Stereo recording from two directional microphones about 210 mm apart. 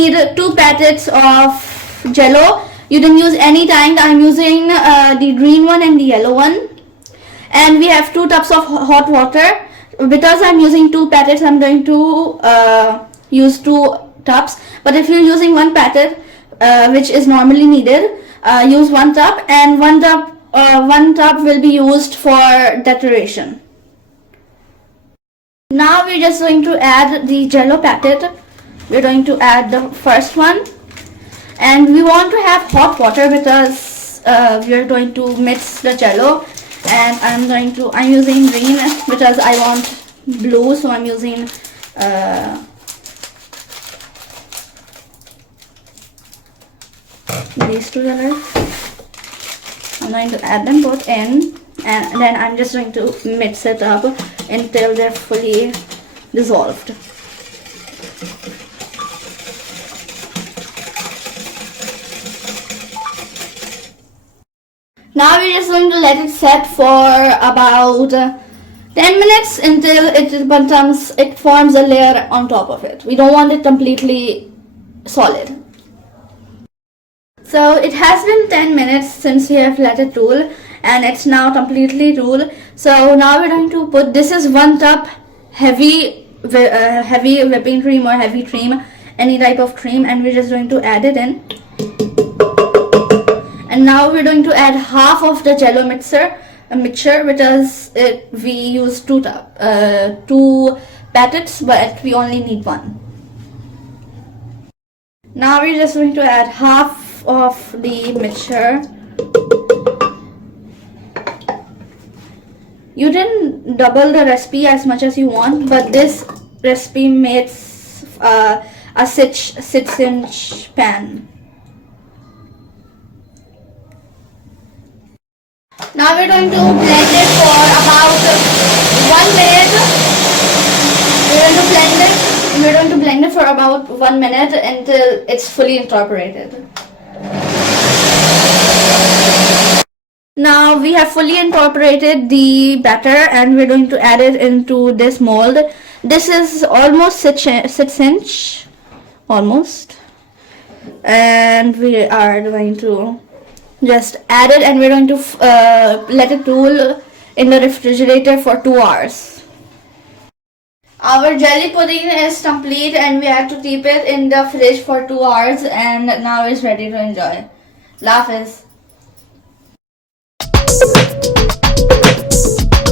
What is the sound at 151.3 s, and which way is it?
A woman's voice, 45° right (ahead or behind).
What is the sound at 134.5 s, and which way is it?
A woman's voice, 35° left (ahead or behind).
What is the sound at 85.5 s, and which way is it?
A woman's voice, 50° right (ahead or behind).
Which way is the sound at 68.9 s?
40° right (ahead or behind).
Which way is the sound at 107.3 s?
50° right (ahead or behind).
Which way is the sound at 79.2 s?
50° right (ahead or behind).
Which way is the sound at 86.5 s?
50° right (ahead or behind).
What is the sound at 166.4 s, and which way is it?
A woman's voice, 25° left (ahead or behind).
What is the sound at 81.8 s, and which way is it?
A woman's voice, 50° right (ahead or behind).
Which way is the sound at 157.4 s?
45° right (ahead or behind).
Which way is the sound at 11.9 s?
40° right (ahead or behind).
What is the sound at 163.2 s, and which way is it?
A woman's voice, 40° left (ahead or behind).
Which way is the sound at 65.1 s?
30° right (ahead or behind).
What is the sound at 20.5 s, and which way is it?
Child singing, 40° right (ahead or behind).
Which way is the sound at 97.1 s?
55° right (ahead or behind).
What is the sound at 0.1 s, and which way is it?
A woman's voice, 45° right (ahead or behind).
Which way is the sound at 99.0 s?
50° right (ahead or behind).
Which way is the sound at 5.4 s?
45° right (ahead or behind).